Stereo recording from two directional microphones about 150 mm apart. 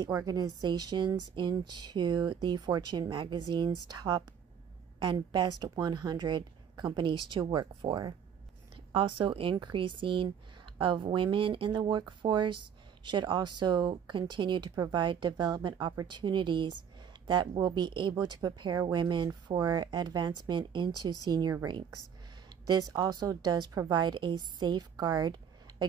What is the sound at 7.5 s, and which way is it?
A woman's voice, 25° right (ahead or behind).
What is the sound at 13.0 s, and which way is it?
Speech, 30° right (ahead or behind).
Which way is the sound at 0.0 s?
25° right (ahead or behind).